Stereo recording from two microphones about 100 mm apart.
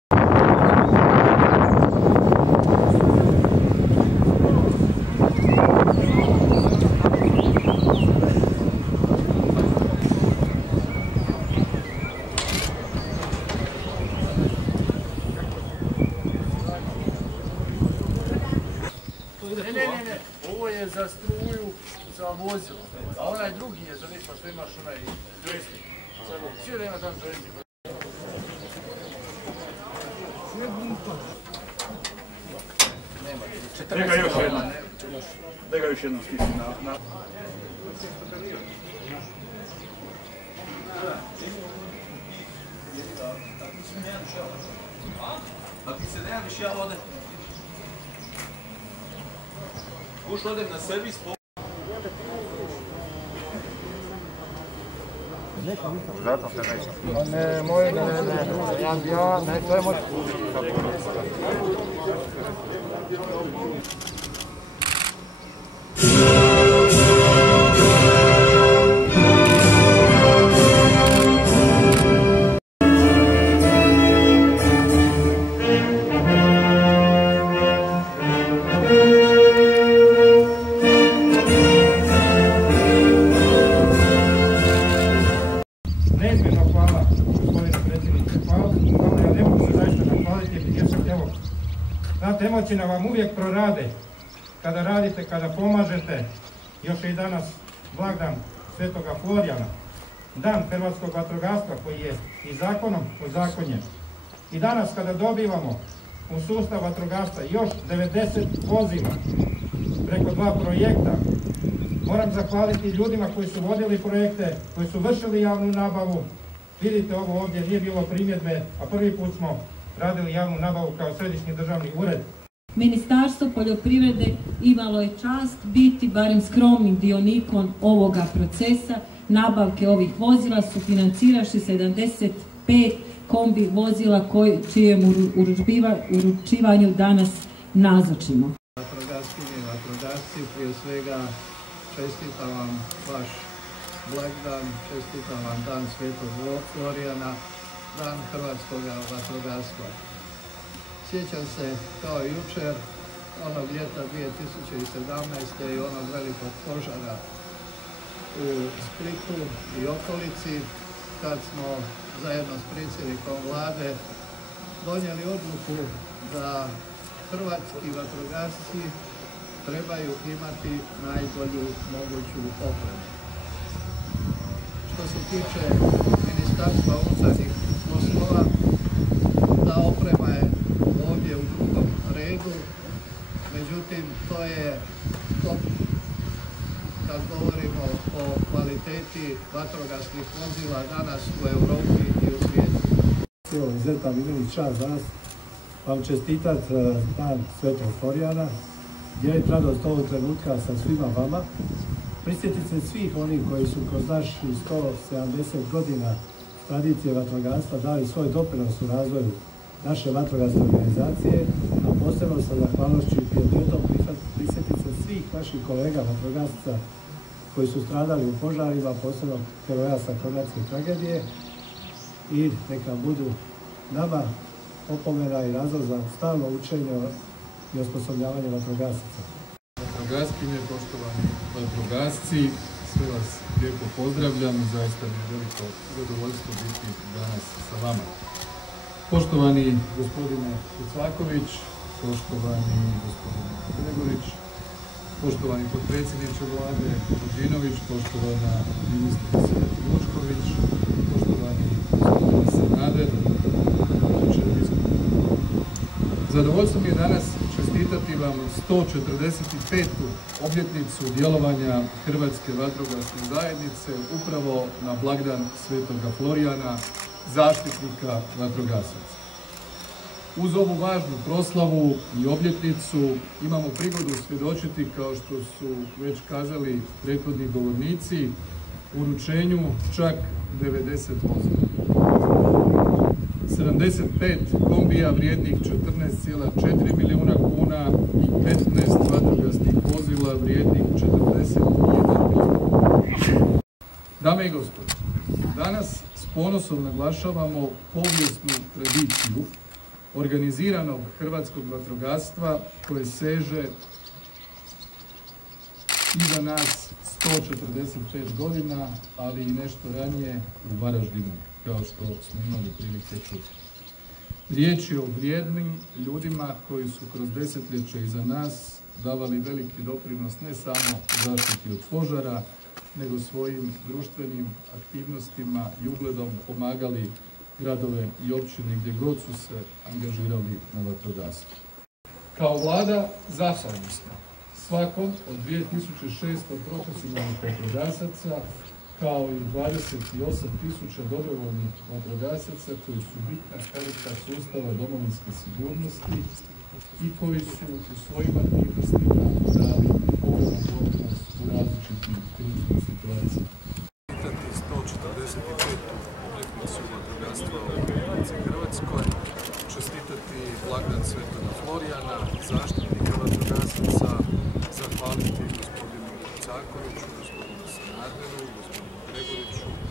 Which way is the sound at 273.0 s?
Centre (ahead or behind).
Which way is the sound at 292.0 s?
25° right (ahead or behind).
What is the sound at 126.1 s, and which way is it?
Speech, 15° right (ahead or behind).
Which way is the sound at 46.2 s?
20° left (ahead or behind).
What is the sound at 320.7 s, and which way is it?
Speech, 40° left (ahead or behind).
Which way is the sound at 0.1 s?
35° right (ahead or behind).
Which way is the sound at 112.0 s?
5° left (ahead or behind).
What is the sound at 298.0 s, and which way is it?
Speech, 45° left (ahead or behind).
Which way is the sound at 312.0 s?
35° right (ahead or behind).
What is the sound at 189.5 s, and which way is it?
Speech, 10° left (ahead or behind).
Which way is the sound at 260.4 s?
15° left (ahead or behind).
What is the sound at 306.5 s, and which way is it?
Speech, 40° left (ahead or behind).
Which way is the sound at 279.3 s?
10° right (ahead or behind).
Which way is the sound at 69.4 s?
20° left (ahead or behind).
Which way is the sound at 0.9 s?
40° right (ahead or behind).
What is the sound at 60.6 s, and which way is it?
Speech, 20° right (ahead or behind).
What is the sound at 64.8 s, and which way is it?
Camera, 55° right (ahead or behind).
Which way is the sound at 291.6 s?
10° right (ahead or behind).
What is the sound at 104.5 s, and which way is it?
A man's voice, 10° left (ahead or behind).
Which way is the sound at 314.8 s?
Centre (ahead or behind).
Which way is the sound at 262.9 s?
20° left (ahead or behind).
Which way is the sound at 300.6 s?
5° right (ahead or behind).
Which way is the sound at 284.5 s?
15° right (ahead or behind).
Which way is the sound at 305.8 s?
40° left (ahead or behind).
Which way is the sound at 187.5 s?
10° left (ahead or behind).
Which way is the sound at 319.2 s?
Centre (ahead or behind).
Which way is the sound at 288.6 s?
25° right (ahead or behind).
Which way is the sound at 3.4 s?
20° right (ahead or behind).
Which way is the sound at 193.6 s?
Centre (ahead or behind).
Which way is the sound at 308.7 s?
5° right (ahead or behind).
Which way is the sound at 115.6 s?
15° left (ahead or behind).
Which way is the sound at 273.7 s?
25° right (ahead or behind).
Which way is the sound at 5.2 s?
35° left (ahead or behind).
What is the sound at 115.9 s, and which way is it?
A man's voice, 5° left (ahead or behind).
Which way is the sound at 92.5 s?
10° left (ahead or behind).